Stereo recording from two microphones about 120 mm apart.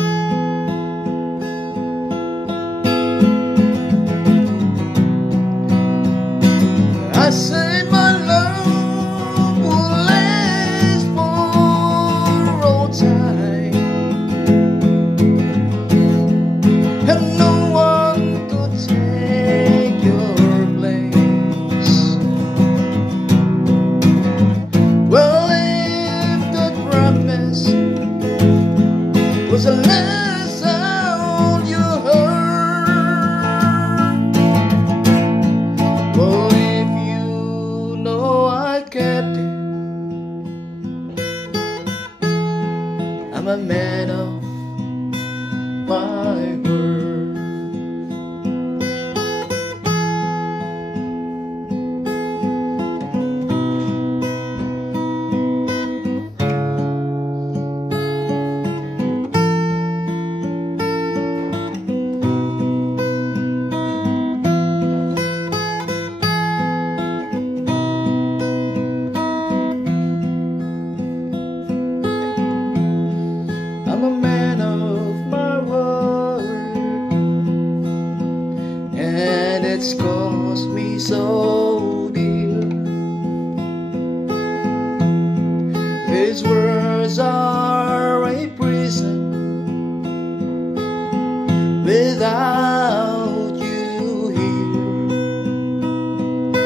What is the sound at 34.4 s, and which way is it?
Music, 40° right (ahead or behind).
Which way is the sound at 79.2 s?
5° left (ahead or behind).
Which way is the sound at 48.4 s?
35° right (ahead or behind).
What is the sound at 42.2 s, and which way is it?
Music, 40° right (ahead or behind).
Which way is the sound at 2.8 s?
40° right (ahead or behind).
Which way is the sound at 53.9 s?
20° right (ahead or behind).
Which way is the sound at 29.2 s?
Centre (ahead or behind).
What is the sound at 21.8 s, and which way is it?
Music, 30° right (ahead or behind).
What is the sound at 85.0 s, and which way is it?
Music, 45° right (ahead or behind).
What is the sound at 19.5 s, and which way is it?
Music, 5° left (ahead or behind).